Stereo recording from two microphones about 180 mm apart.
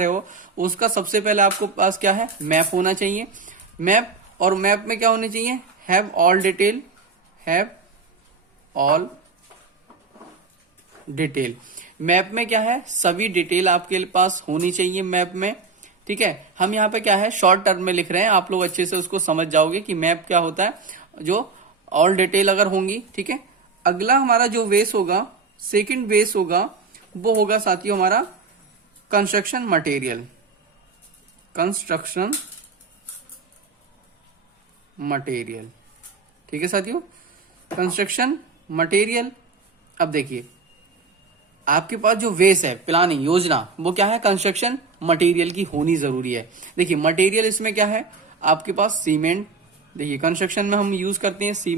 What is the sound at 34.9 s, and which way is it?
A man's voice, 50° right (ahead or behind).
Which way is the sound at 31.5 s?
50° right (ahead or behind).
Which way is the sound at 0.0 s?
45° right (ahead or behind).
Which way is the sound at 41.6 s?
50° right (ahead or behind).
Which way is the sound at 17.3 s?
45° right (ahead or behind).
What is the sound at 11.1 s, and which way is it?
Speech, 50° right (ahead or behind).